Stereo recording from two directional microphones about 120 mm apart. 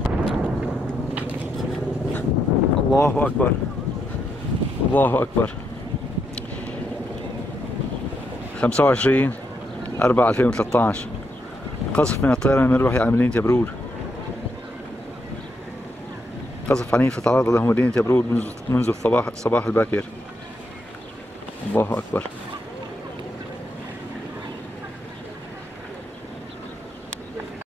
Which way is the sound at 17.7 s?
10° left (ahead or behind).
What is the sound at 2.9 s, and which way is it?
Speech, 25° left (ahead or behind).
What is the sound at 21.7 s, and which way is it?
Speech, 15° left (ahead or behind).